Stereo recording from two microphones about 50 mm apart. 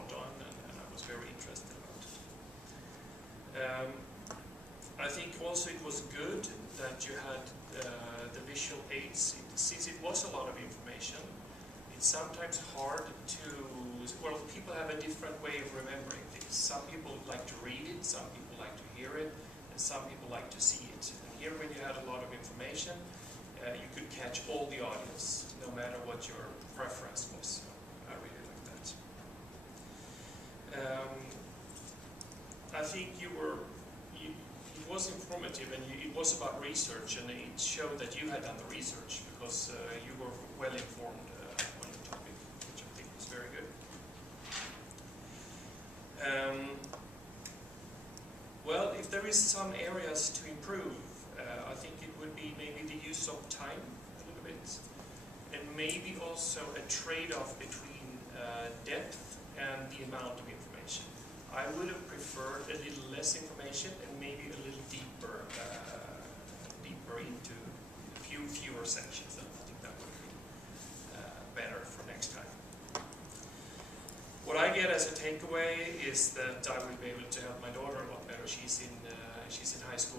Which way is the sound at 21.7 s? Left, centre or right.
Centre.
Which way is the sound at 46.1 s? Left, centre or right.
Centre.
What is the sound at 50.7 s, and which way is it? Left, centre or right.
A man's voice, centre.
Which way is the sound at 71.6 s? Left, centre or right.
Centre.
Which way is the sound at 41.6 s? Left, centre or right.
Centre.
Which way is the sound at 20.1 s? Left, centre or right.
Centre.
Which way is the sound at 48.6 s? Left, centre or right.
Centre.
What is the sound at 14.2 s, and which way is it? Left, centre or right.
Speech, centre.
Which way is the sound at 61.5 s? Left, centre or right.
Centre.